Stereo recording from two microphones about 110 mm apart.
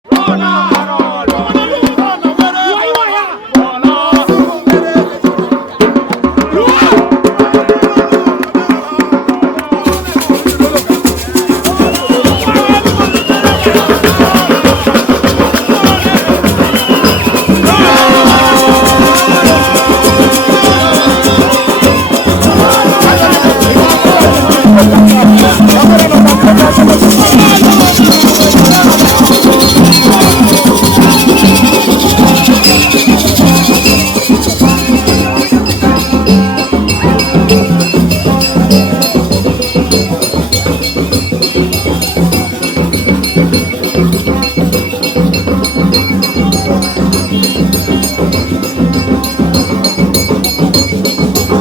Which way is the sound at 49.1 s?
50° right (ahead or behind).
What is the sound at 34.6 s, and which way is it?
Music, 50° right (ahead or behind).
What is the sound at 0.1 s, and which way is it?
Music, 55° right (ahead or behind).